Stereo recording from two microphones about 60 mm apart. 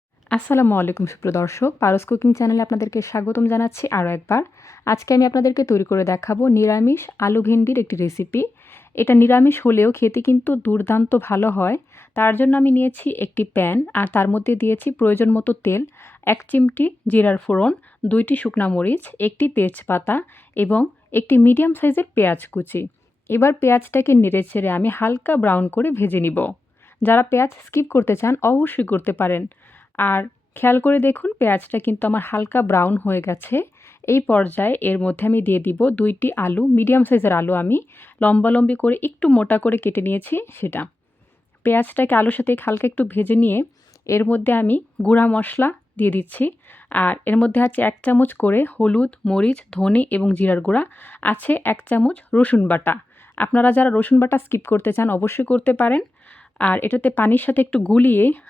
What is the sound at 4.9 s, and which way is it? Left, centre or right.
Speech, left.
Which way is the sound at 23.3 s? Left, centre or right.
Left.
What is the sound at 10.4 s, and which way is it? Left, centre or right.
Speech, left.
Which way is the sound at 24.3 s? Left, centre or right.
Left.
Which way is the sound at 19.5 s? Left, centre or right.
Left.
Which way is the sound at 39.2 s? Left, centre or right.
Left.